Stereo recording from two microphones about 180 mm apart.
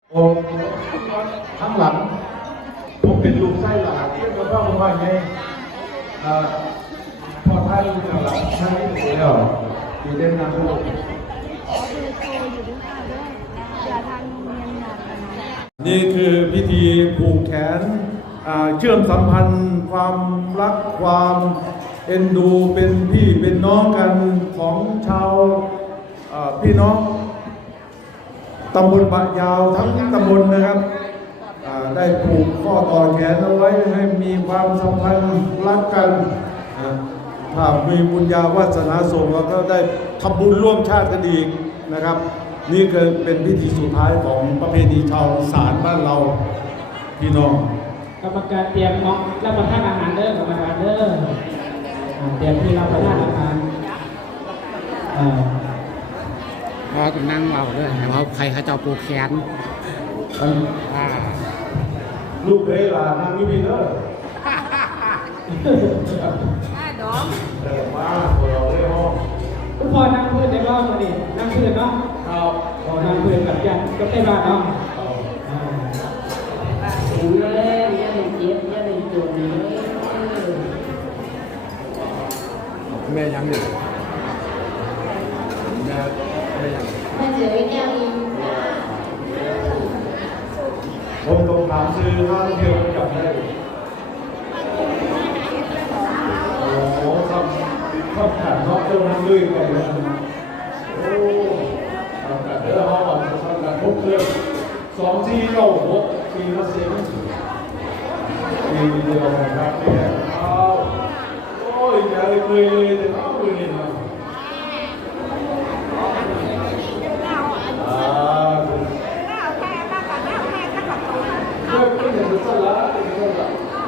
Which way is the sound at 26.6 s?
15° left (ahead or behind).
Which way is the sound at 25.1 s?
15° left (ahead or behind).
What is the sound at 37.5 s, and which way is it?
A man's voice, 25° left (ahead or behind).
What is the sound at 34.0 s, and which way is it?
Mantra, centre (ahead or behind).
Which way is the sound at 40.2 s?
25° left (ahead or behind).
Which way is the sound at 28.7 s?
15° left (ahead or behind).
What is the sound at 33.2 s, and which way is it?
A man's voice, 15° left (ahead or behind).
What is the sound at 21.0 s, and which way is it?
Mantra, 20° left (ahead or behind).